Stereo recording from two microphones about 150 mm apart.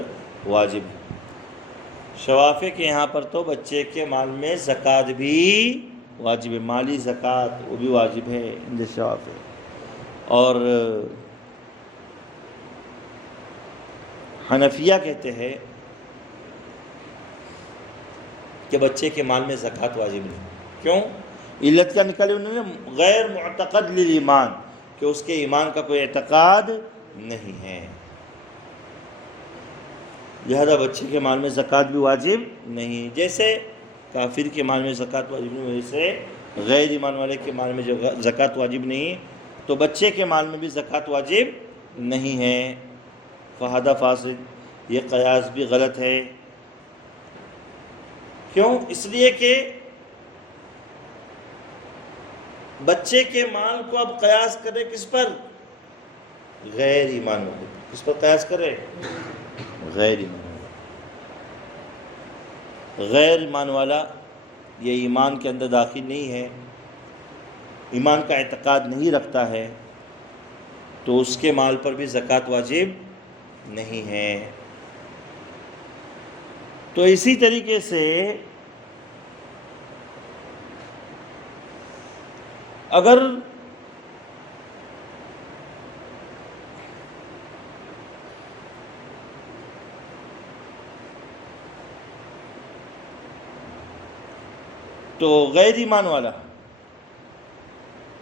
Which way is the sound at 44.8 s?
45° left (ahead or behind).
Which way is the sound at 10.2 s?
40° left (ahead or behind).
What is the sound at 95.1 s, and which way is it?
A man's voice, 45° left (ahead or behind).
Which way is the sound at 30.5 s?
50° left (ahead or behind).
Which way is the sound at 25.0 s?
50° left (ahead or behind).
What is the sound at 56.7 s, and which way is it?
A man's voice, 65° left (ahead or behind).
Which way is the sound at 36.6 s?
30° left (ahead or behind).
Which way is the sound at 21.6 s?
35° left (ahead or behind).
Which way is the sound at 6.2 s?
40° left (ahead or behind).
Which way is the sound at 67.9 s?
50° left (ahead or behind).